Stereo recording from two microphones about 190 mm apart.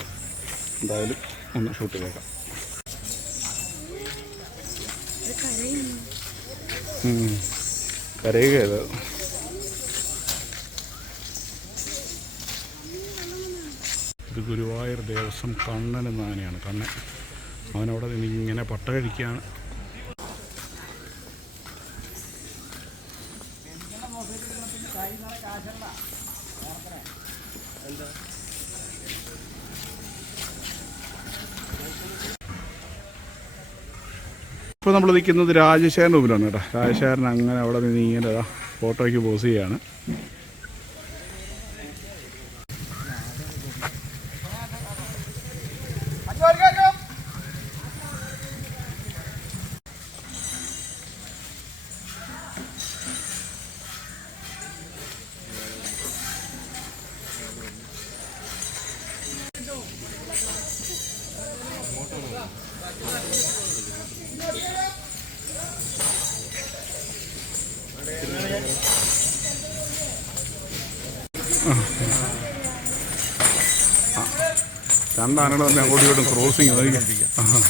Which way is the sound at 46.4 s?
20° right (ahead or behind).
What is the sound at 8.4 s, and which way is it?
Speech, 15° right (ahead or behind).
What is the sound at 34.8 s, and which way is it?
Speech, 5° right (ahead or behind).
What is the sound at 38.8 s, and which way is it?
Speech, centre (ahead or behind).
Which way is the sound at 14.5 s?
Centre (ahead or behind).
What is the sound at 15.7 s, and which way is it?
Speech, centre (ahead or behind).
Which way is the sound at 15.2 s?
15° right (ahead or behind).